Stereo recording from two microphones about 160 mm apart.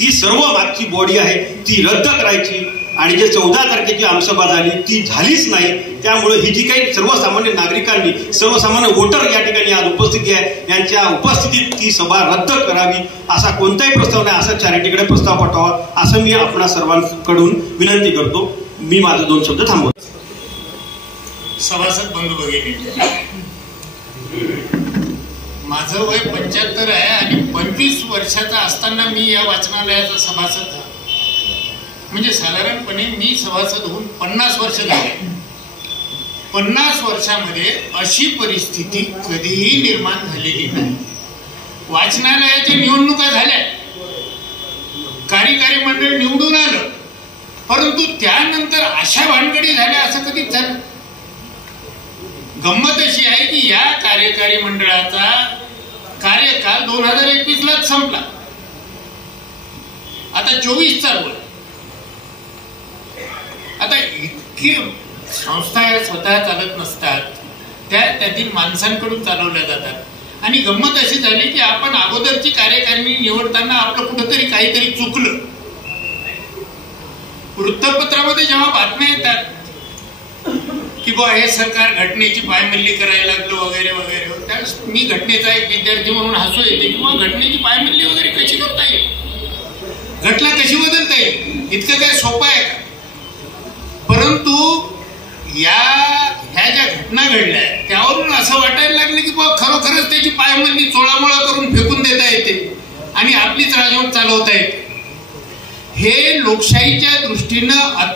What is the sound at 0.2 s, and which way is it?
A man's voice, 25° right (ahead or behind).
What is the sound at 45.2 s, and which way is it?
A man's voice, 55° right (ahead or behind).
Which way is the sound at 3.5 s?
30° right (ahead or behind).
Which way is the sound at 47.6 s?
55° right (ahead or behind).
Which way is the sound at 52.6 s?
55° right (ahead or behind).